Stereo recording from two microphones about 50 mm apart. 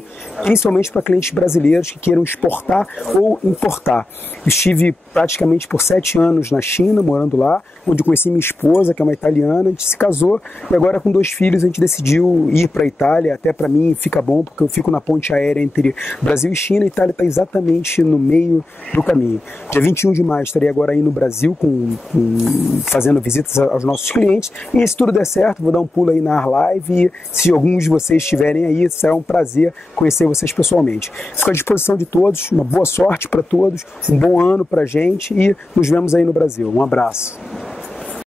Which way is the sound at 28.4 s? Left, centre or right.
Left.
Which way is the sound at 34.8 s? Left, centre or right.
Left.